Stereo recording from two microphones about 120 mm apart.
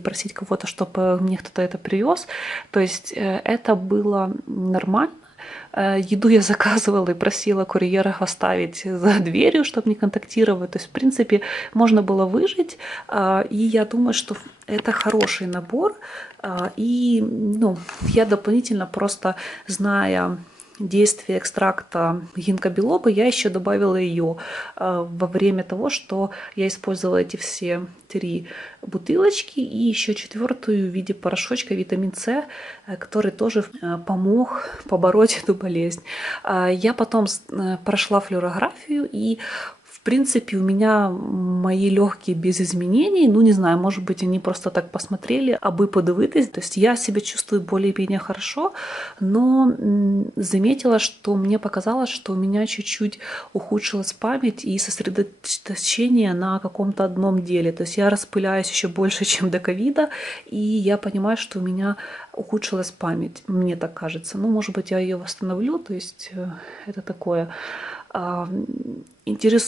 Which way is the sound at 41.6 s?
Centre (ahead or behind).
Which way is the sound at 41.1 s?
20° right (ahead or behind).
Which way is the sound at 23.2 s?
5° right (ahead or behind).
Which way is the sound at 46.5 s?
Centre (ahead or behind).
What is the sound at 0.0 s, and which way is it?
Speech, centre (ahead or behind).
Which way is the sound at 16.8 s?
Centre (ahead or behind).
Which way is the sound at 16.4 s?
15° right (ahead or behind).